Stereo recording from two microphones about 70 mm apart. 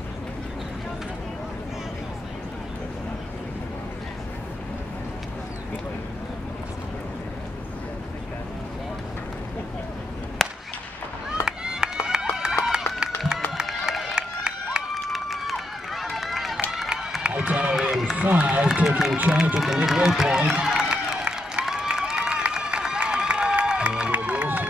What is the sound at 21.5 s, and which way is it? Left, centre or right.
Run, centre.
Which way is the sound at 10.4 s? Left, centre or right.
Centre.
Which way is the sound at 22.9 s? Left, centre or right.
Centre.